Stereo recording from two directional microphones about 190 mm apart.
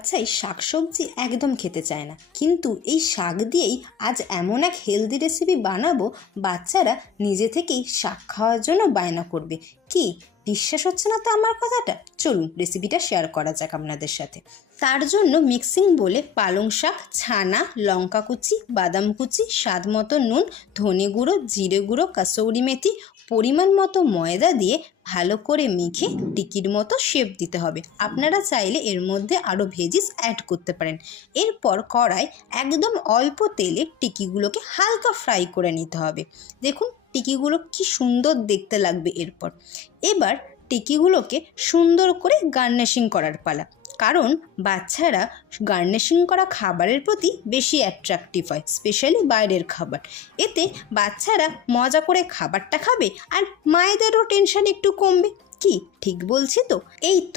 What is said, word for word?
বাচ্চাই শাকসবজি একদম খেতে চায় না, কিন্তু এই শাক দিয়েই আজ এমন এক হেলদি রেসিপি বানাবো বাচ্চারা নিজে থেকেই শাক খাওয়ার জন্য বায়না করবে। কি বিশ্বাস হচ্ছে না তো আমার কথাটা? চলুন রেসিপিটা শেয়ার করা যাক আপনাদের সাথে। তার জন্য মিক্সিং বলে পালং শাক, ছানা, লঙ্কা কুচি, বাদাম কুচি, স্বাদ মতো নুন, ধনে গুঁড়ো, জিরে গুঁড়ো, কাসৌরি মেথি, পরিমাণ মতো ময়দা দিয়ে ভালো করে মেখে টিকির মতো শেপ দিতে হবে। আপনারা চাইলে এর মধ্যে আরও ভেজিস অ্যাড করতে পারেন। এরপর কড়াই একদম অল্প তেলে টিকিগুলোকে হালকা ফ্রাই করে নিতে হবে। দেখুন টিকিগুলো কি সুন্দর দেখতে লাগবে। এরপর এবার টিকিগুলোকে সুন্দর করে গার্নিশিং করার পালা, কারণ বাচ্চারা গার্নিশিং করা খাবারের প্রতি বেশি অ্যাট্রাকটিভ হয়, স্পেশালি বাইরের খাবার। এতে বাচ্চারা মজা করে খাবারটা খাবে আর মায়েদেরও টেনশন একটু কমবে। কি ঠিক বলছি তো? এই তো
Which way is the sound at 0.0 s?
25° left (ahead or behind).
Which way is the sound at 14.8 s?
35° left (ahead or behind).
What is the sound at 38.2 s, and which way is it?
A woman's voice, 35° left (ahead or behind).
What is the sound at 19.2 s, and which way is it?
Speech, 35° left (ahead or behind).